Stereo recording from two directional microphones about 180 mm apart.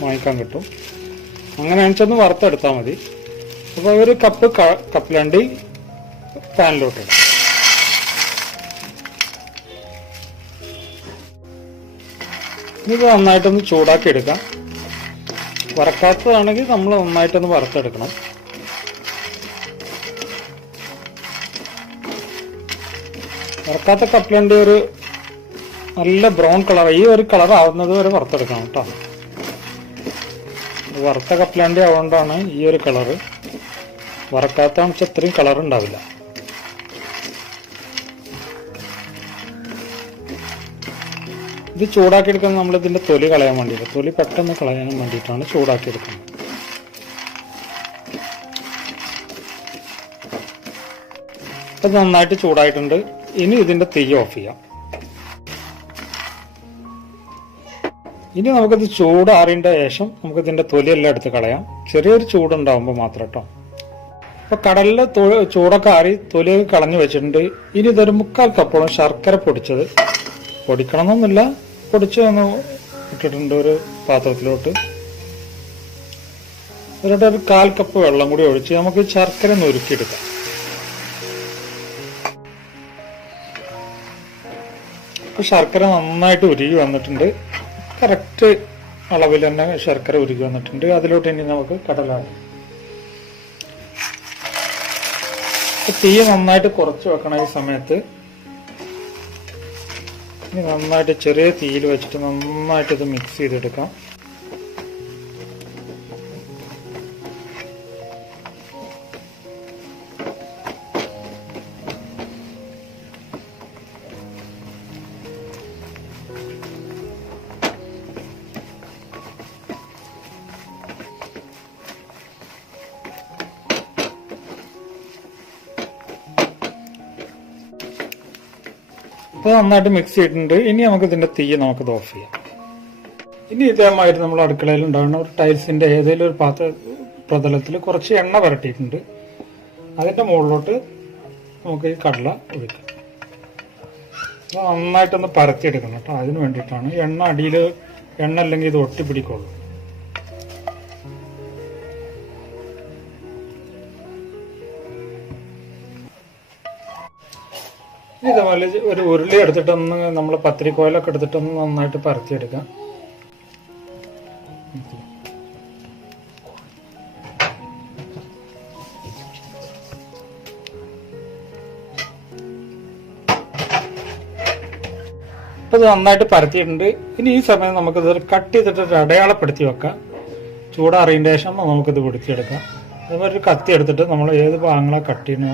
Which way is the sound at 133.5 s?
40° right (ahead or behind).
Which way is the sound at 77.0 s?
40° left (ahead or behind).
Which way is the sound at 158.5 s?
45° right (ahead or behind).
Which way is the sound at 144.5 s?
45° right (ahead or behind).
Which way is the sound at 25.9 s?
50° left (ahead or behind).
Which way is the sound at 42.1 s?
40° left (ahead or behind).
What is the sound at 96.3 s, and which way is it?
Stir, 45° left (ahead or behind).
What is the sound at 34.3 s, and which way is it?
Speech, 45° left (ahead or behind).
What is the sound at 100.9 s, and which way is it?
Stir, 50° left (ahead or behind).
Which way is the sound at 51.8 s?
35° left (ahead or behind).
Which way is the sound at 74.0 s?
50° left (ahead or behind).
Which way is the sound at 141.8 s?
45° right (ahead or behind).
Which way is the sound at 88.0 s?
55° left (ahead or behind).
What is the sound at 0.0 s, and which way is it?
Speech, 45° left (ahead or behind).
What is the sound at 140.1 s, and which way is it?
A man's voice, 50° right (ahead or behind).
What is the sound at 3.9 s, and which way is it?
Speech, 45° left (ahead or behind).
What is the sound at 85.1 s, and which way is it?
Speech, 40° left (ahead or behind).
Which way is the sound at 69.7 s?
45° left (ahead or behind).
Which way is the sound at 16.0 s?
45° left (ahead or behind).